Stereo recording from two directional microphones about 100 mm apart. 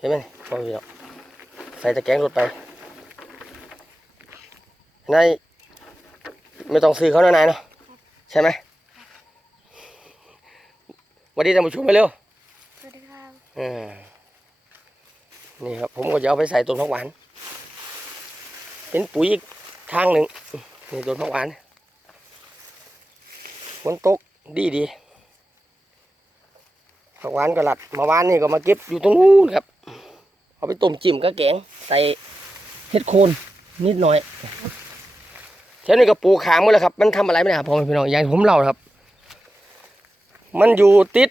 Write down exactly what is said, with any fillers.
เห็นไหมพ่อพี่น้องใส่ตะแกรงรถไปนายไม่ต้องซื้อเขาหน่อยๆเนาะใช่ไหมวันนี้ท่านผู้ชมไปเร็วสวัสดีครับอ่านี่ครับผมก็จะเอาไปใส่ต้นผักหวานเป็นปุ๋ยอีกทางหนึ่งนี่ต้นผักหวานฝนตกดีดีผักหวานก็หลัดมาวานนี่ก็มาเก็บอยู่ตรงนู้นครับเอาไปต้มจิ้มกับแกงใส่เห็ดโคนนิดหน่อยแถวนี้ก็ปลูกขามหมดแล้วครับมันทำอะไรไม่ได้ครับพ่อพี่น้องอย่างผมเล่าครับมันอยู่ติด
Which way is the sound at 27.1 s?
25° right (ahead or behind).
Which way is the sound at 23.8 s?
30° right (ahead or behind).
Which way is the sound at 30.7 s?
55° right (ahead or behind).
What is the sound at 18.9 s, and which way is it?
A man's voice, 15° right (ahead or behind).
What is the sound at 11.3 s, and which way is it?
A man's voice, 5° right (ahead or behind).